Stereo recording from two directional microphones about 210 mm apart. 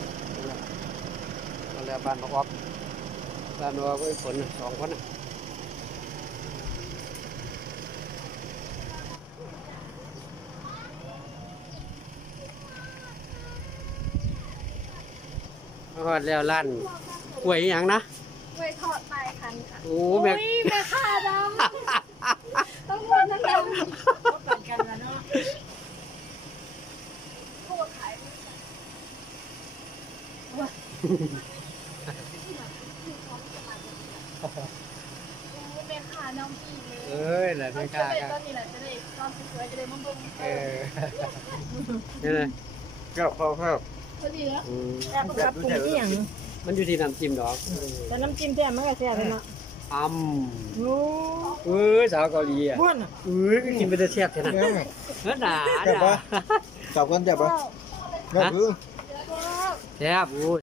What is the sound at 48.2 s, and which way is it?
Speech, 30° right (ahead or behind).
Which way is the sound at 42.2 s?
5° left (ahead or behind).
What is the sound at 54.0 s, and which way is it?
Speech, 5° right (ahead or behind).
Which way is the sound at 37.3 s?
5° right (ahead or behind).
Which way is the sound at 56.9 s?
25° left (ahead or behind).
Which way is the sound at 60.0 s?
5° right (ahead or behind).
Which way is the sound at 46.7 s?
10° left (ahead or behind).